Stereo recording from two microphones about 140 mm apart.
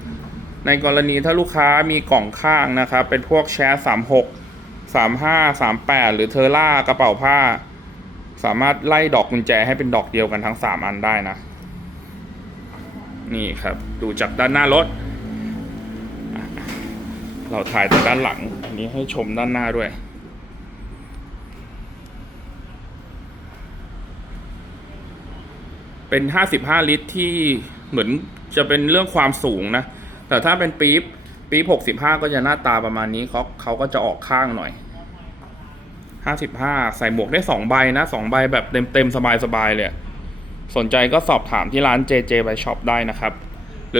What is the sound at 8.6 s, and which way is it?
A man's voice, 25° right (ahead or behind).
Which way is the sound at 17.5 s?
5° right (ahead or behind).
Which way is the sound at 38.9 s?
10° left (ahead or behind).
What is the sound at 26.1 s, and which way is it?
Speech, 15° right (ahead or behind).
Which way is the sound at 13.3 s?
15° right (ahead or behind).